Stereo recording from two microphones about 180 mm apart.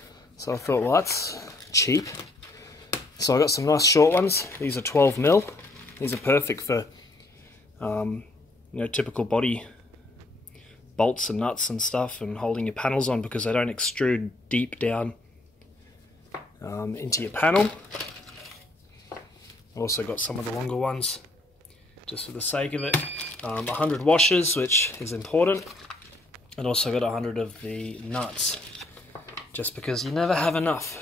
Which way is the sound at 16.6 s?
15° left (ahead or behind).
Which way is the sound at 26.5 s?
5° left (ahead or behind).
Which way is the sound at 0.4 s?
15° left (ahead or behind).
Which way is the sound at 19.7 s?
15° left (ahead or behind).